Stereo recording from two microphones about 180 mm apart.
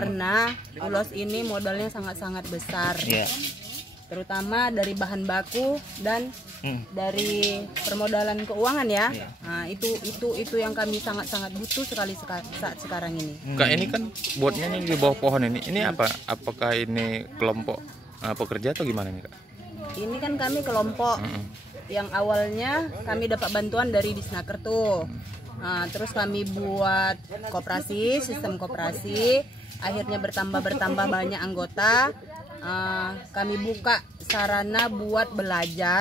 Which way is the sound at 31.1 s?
25° left (ahead or behind).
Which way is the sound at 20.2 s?
25° left (ahead or behind).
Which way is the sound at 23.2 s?
20° left (ahead or behind).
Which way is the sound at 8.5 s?
10° left (ahead or behind).